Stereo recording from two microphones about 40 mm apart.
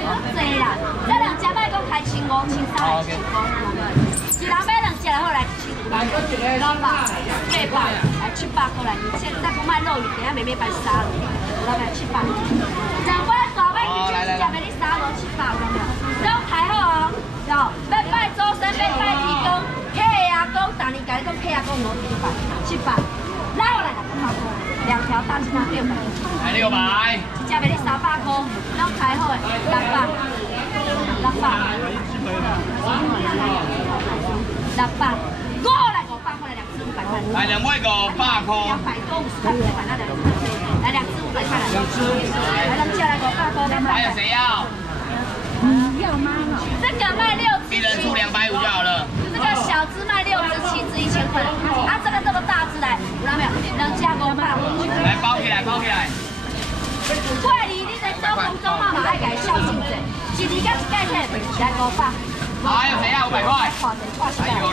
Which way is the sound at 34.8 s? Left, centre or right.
Centre.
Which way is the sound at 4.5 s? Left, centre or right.
Left.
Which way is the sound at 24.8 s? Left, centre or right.
Left.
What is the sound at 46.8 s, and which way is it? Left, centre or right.
Speech, centre.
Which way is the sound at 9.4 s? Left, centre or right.
Centre.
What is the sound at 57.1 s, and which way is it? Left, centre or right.
Speech, centre.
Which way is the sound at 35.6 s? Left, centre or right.
Centre.